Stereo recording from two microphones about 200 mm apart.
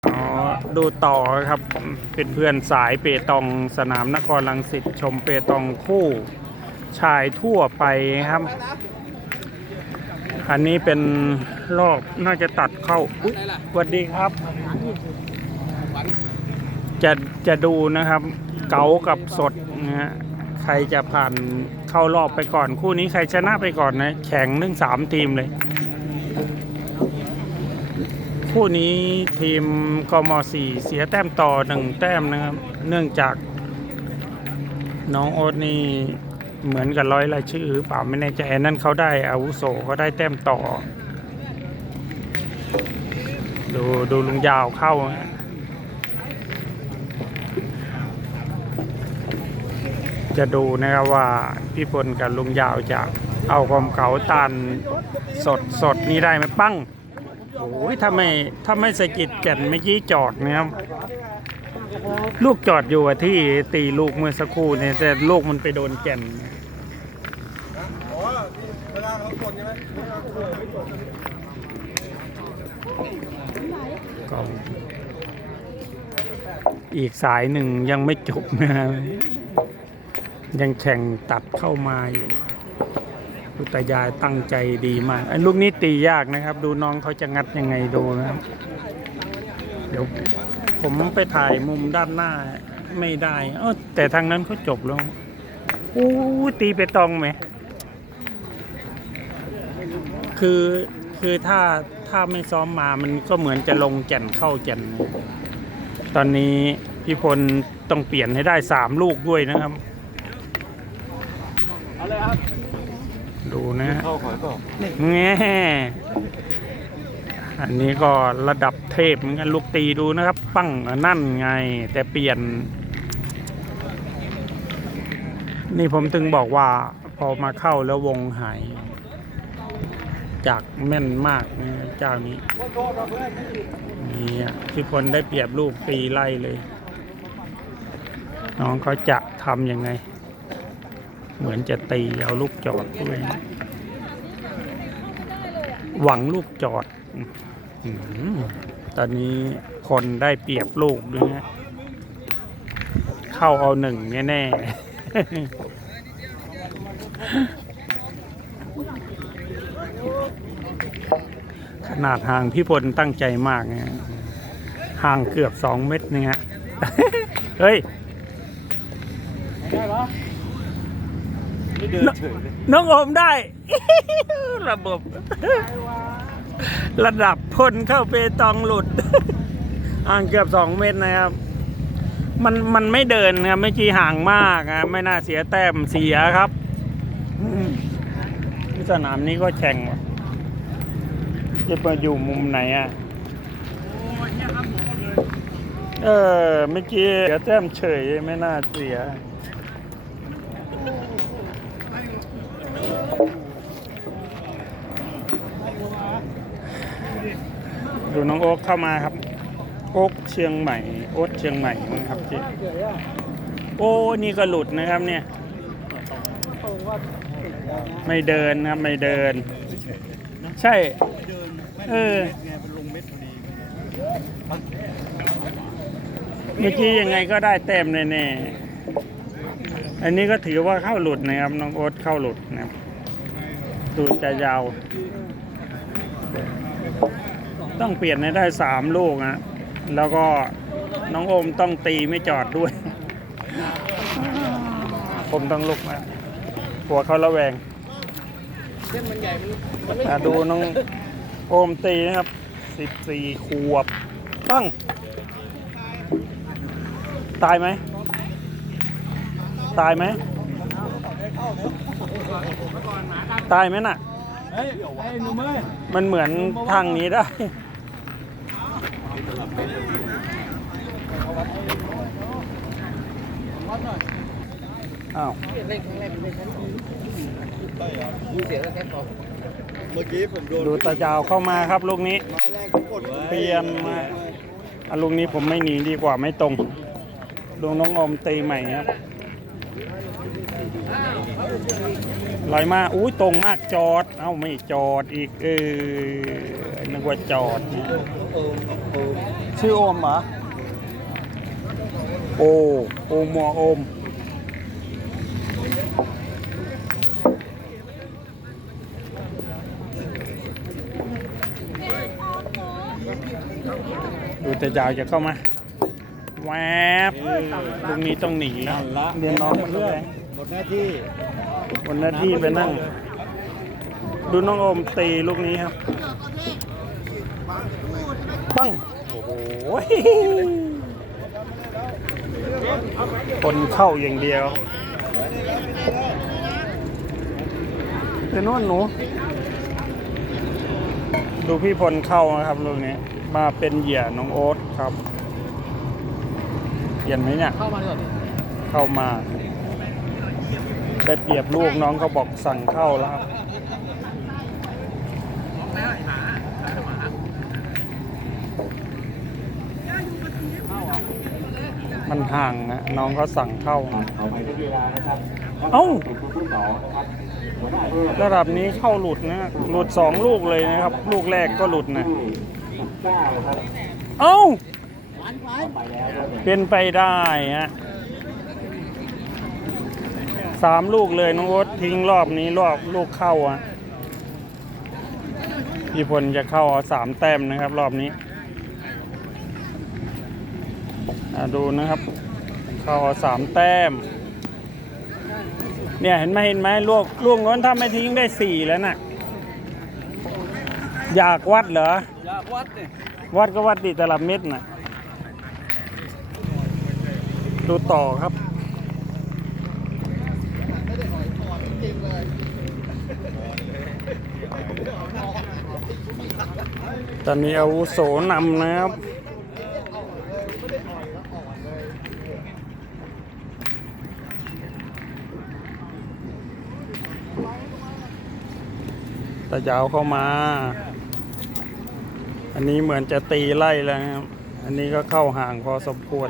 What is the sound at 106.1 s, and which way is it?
Speech, centre (ahead or behind).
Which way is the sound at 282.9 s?
35° right (ahead or behind).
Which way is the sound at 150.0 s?
5° right (ahead or behind).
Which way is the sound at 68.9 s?
20° left (ahead or behind).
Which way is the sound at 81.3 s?
40° right (ahead or behind).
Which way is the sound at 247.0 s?
Centre (ahead or behind).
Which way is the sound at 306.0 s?
40° right (ahead or behind).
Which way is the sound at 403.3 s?
20° left (ahead or behind).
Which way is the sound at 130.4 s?
30° right (ahead or behind).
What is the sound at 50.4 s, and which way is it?
Speech, 5° right (ahead or behind).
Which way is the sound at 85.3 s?
15° right (ahead or behind).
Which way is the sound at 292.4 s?
5° right (ahead or behind).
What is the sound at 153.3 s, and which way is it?
Speech, 5° left (ahead or behind).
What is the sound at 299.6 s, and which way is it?
Speech, 20° right (ahead or behind).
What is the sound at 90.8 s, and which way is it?
Speech, 25° right (ahead or behind).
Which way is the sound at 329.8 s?
5° right (ahead or behind).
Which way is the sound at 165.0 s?
10° left (ahead or behind).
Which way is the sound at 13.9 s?
10° left (ahead or behind).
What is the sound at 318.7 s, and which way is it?
Speech, 25° right (ahead or behind).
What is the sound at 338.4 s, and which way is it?
Speech, 15° left (ahead or behind).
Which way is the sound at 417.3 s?
Centre (ahead or behind).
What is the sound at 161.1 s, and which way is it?
Speech, 50° left (ahead or behind).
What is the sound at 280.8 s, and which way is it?
Speech, 5° right (ahead or behind).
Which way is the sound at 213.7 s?
Centre (ahead or behind).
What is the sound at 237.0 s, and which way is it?
Speech, 30° right (ahead or behind).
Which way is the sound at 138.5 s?
5° left (ahead or behind).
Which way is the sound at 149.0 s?
25° right (ahead or behind).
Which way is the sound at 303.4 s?
10° right (ahead or behind).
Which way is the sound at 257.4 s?
5° right (ahead or behind).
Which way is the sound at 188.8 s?
15° right (ahead or behind).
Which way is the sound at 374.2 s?
10° left (ahead or behind).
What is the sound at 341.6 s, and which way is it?
Speech, centre (ahead or behind).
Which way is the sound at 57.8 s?
25° right (ahead or behind).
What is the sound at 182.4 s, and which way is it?
Speech, 20° right (ahead or behind).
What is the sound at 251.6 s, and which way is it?
Speech, 5° right (ahead or behind).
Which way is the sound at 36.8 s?
Centre (ahead or behind).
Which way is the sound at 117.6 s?
Centre (ahead or behind).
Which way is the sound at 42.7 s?
50° right (ahead or behind).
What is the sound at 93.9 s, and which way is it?
Speech, centre (ahead or behind).